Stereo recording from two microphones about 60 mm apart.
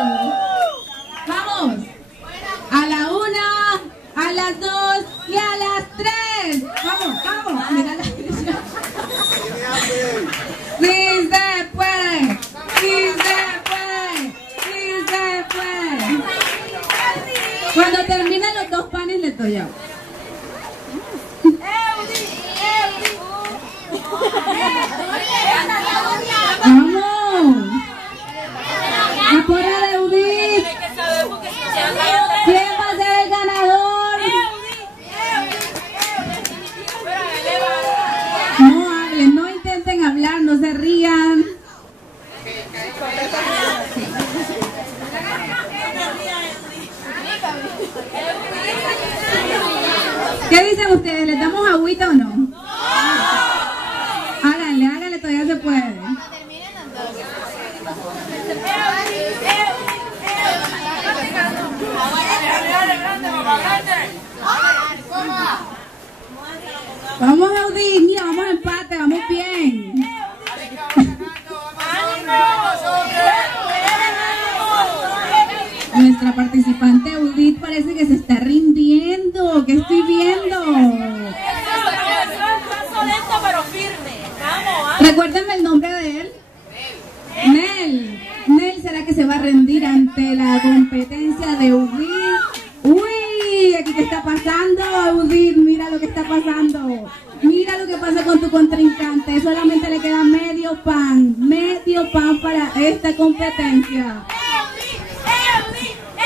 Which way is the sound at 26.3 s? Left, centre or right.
Centre.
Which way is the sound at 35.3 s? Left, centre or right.
Left.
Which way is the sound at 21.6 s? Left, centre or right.
Centre.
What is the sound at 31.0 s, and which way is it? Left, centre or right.
Chatter, centre.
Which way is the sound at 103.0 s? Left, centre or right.
Left.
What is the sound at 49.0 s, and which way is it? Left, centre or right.
Chatter, left.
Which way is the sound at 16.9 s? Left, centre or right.
Left.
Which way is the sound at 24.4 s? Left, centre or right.
Left.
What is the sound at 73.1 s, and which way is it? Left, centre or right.
Chatter, left.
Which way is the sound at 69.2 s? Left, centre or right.
Right.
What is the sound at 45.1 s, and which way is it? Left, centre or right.
Chatter, left.